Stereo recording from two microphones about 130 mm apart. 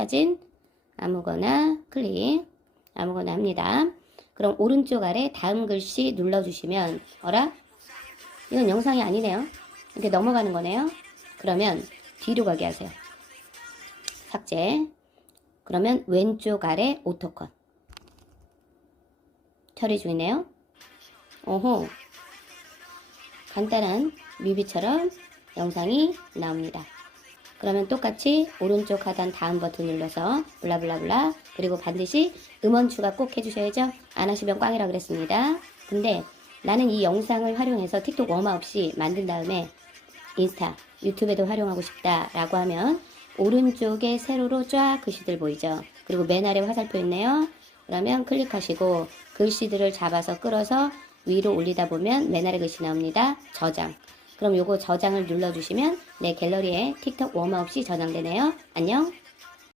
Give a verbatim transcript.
사진 아무거나 클릭 아무거나 합니다. 그럼 오른쪽 아래 다음 글씨 눌러주시면 어라? 이건 영상이 아니네요. 이렇게 넘어가는 거네요. 그러면 뒤로 가게 하세요. 삭제. 그러면 왼쪽 아래 오토컷. 처리 중이네요. 오호. 간단한 뮤비처럼 영상이 나옵니다. 그러면 똑같이 오른쪽 하단 다음 버튼 눌러서 블라블라블라 그리고 반드시 음원 추가 꼭 해주셔야죠. 안 하시면 꽝이라 그랬습니다. 근데 나는 이 영상을 활용해서 틱톡 워마 없이 만든 다음에 인스타, 유튜브에도 활용하고 싶다 라고 하면 오른쪽에 세로로 쫙 글씨들 보이죠. 그리고 맨 아래 화살표 있네요. 그러면 클릭하시고 글씨들을 잡아서 끌어서 위로 올리다 보면 맨 아래 글씨 나옵니다. 저장. 그럼 요거 저장을 눌러주시면 내 갤러리에 틱톡 워마 없이 저장되네요. 안녕.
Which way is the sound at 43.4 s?
50° right (ahead or behind).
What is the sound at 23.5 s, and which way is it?
Speech, 55° right (ahead or behind).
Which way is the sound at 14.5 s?
50° right (ahead or behind).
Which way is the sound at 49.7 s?
50° right (ahead or behind).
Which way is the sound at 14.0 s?
55° right (ahead or behind).